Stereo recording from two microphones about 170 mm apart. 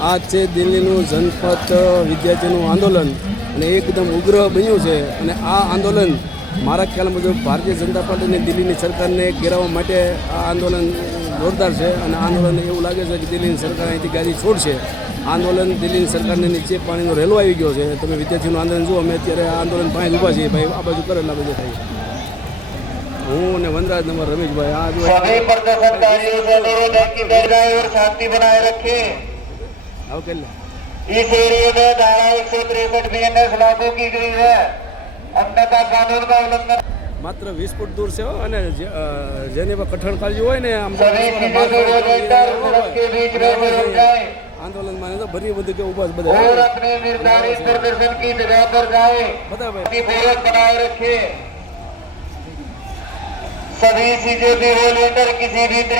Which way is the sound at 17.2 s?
15° left (ahead or behind).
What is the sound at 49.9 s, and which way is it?
A man's voice, 80° right.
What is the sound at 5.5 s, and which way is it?
Speech, 20° left (ahead or behind).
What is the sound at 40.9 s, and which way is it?
A man's voice, 55° right (ahead or behind).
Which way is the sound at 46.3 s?
65° right (ahead or behind).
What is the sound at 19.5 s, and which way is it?
Speech, 15° left (ahead or behind).